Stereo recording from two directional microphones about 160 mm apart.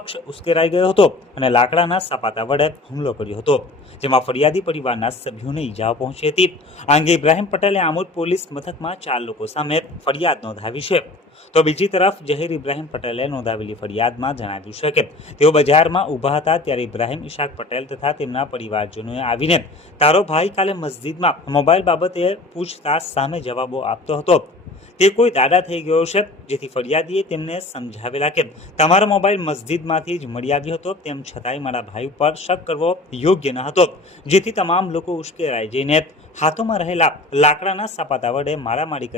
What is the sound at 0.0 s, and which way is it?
A man's voice, 35° left (ahead or behind).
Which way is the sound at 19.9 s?
40° left (ahead or behind).